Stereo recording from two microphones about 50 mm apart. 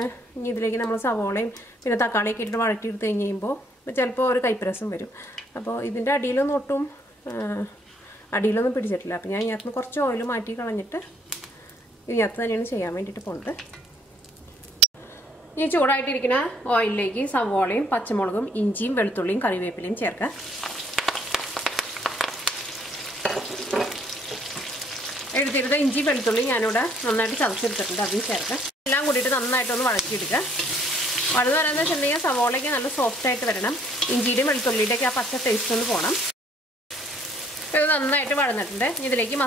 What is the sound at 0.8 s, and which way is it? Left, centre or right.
Speech, left.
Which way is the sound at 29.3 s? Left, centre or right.
Left.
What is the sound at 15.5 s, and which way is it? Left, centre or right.
A woman's voice, left.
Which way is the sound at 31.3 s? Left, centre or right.
Left.